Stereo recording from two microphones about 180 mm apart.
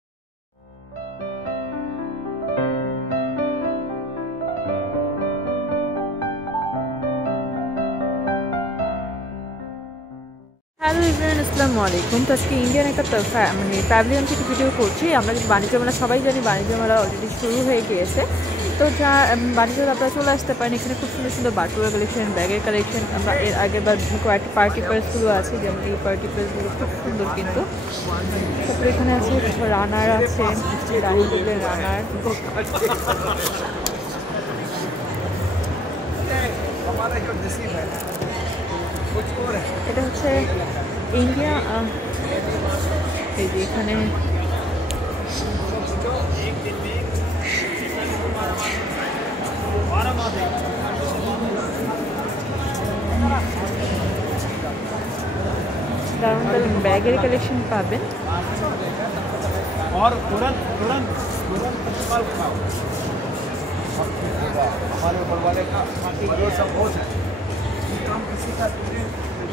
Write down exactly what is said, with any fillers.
Hello everyone, আসসালামু আলাইকুম। তো আজকে ইন্ডিয়ান একটা মানে প্যাভিলিয়ন থেকে ভিডিও করছি। আমরা কিন্তু বাণিজ্য মেলা সবাই জানি, বাণিজ্য মেলা অলরেডি শুরু হয়ে গিয়েছে। তো যা বাণিজ্য মেলা আপনারা চলে আসতে পারেন। এখানে খুব সুন্দর সুন্দর বাটুয়া কালেকশন, ব্যাগের কালেকশন, আমরা এর আগের বার কয়েকটি পার্টি পার্সগুলো আছে, যেমন এই পার্টি পার্সগুলো খুব সুন্দর কিন্তু। তারপরে এখানে আছে রানার আছে, ডাইনিং টেবিলের রানার, এটা হচ্ছে ইন্ডিয়া। এই যে এখানে দারুণ দারুণ ব্যাগের কালেকশন পাবেন।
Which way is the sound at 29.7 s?
15° left (ahead or behind).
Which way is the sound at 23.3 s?
15° left (ahead or behind).